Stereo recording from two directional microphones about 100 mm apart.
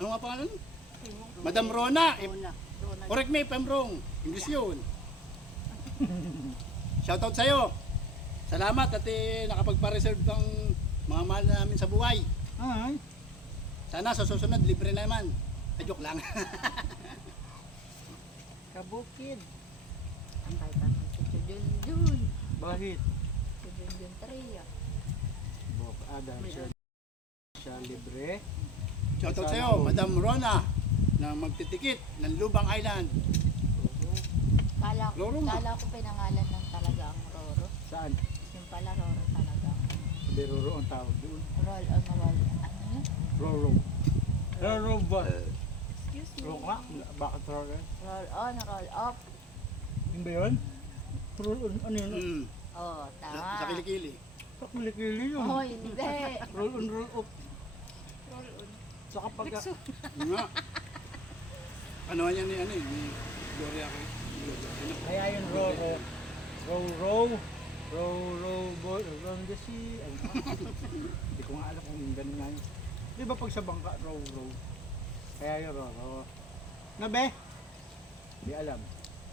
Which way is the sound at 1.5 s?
Centre (ahead or behind).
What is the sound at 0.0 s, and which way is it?
Speech, centre (ahead or behind).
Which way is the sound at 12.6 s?
15° left (ahead or behind).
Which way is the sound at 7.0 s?
Centre (ahead or behind).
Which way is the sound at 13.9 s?
Centre (ahead or behind).